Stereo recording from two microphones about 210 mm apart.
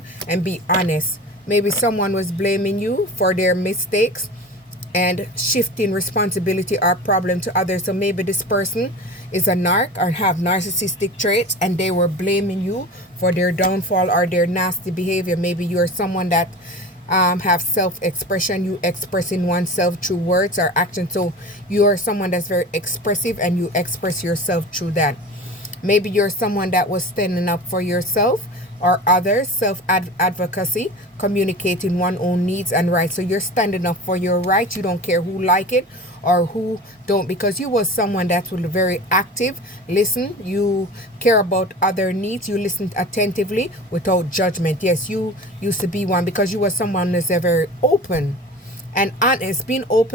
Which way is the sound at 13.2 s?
45° left (ahead or behind).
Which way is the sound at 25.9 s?
40° left (ahead or behind).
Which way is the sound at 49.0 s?
40° left (ahead or behind).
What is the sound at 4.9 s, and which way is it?
Speech, 40° left (ahead or behind).